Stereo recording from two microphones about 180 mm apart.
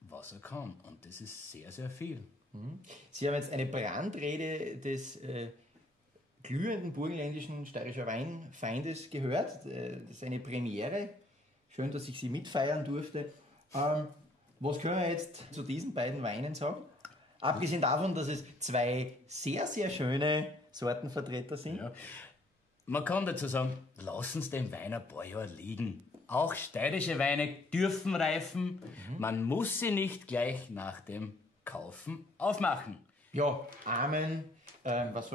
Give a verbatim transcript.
was er kann. Und das ist sehr, sehr viel. Sie haben jetzt eine Brandrede des äh, glühenden burgenländischen steirischer Weinfeindes gehört. Das ist eine Premiere. Schön, dass ich sie mitfeiern durfte. Ähm, was können wir jetzt zu diesen beiden Weinen sagen? Abgesehen davon, dass es zwei sehr, sehr schöne Sortenvertreter sind. Ja. Man kann dazu sagen, lassen Sie den Wein ein paar Jahre liegen. Auch steirische Weine dürfen reifen. Mhm. Man muss sie nicht gleich nach dem Kaufen aufmachen. Ja, Amen. Äh, was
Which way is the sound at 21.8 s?
10° left (ahead or behind).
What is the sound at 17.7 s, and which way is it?
Speech, 40° right (ahead or behind).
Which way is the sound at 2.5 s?
40° right (ahead or behind).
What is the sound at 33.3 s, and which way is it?
Speech, 45° right (ahead or behind).